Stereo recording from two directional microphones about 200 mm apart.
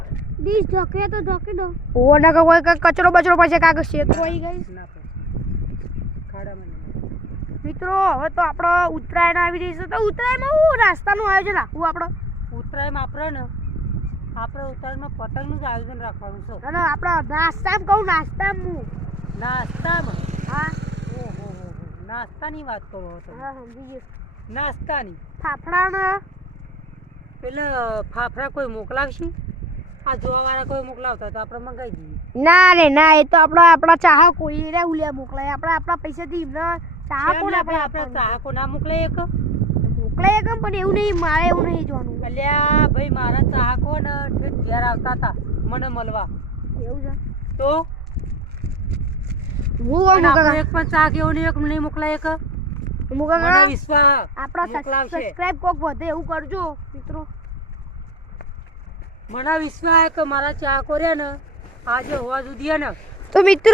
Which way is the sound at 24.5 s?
35° left (ahead or behind).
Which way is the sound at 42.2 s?
35° left (ahead or behind).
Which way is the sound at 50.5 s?
Centre (ahead or behind).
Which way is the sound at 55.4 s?
10° right (ahead or behind).